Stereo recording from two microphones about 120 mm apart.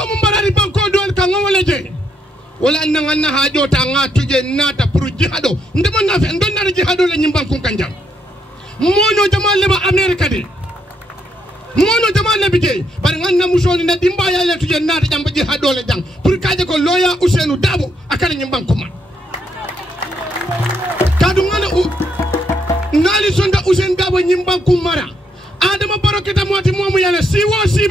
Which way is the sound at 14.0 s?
5° left (ahead or behind).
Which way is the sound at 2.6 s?
5° left (ahead or behind).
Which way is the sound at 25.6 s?
5° left (ahead or behind).